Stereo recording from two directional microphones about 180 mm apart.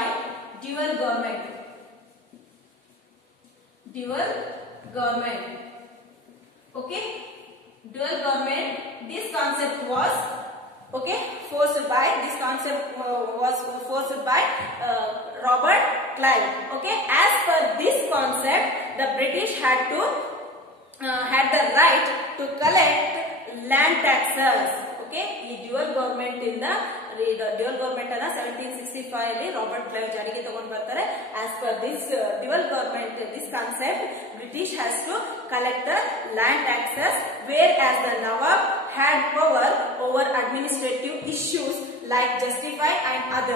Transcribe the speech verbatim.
dual government, dual government. Okay, dual government. This concept was okay forced by this concept uh, was forced by uh, Robert Clive. Okay, as per this concept, the British had to uh, had the right to collect land taxes. Okay, ಈ dual government ಇಂದ dual government ಅನ್ನ seventeen sixty-five ಅಲ್ಲಿ Robert Clive ಜಾರಿಗೆ ತಗೊಂಡು ಬರ್ತಾರೆ. As per this uh, dual government, this concept, British has to collect the land taxes, whereas the Nawab had power over administrative issues like justify and others.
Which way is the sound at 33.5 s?
10° right (ahead or behind).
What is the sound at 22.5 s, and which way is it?
A woman's voice, 20° right (ahead or behind).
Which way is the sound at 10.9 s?
10° right (ahead or behind).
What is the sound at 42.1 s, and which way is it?
A woman's voice, 20° right (ahead or behind).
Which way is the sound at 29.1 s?
10° right (ahead or behind).